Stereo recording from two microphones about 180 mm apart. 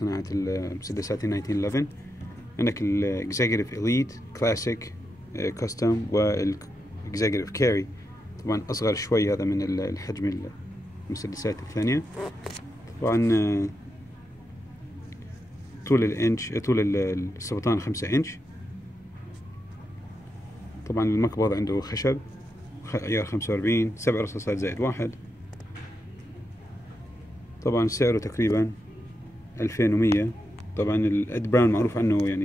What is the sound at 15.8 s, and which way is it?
A man's voice, 15° left (ahead or behind).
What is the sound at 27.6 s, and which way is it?
Speech, 20° left (ahead or behind).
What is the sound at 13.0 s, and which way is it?
Speech, 15° left (ahead or behind).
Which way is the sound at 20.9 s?
15° left (ahead or behind).